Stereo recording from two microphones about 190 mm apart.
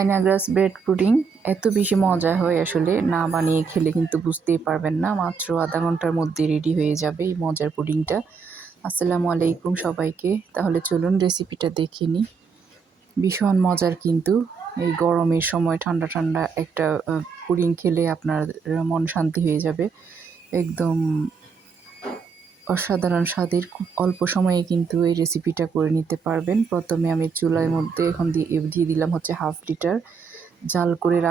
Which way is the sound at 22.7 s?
10° right (ahead or behind).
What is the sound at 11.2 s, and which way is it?
Speech, 20° right (ahead or behind).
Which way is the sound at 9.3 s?
10° right (ahead or behind).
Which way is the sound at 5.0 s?
5° left (ahead or behind).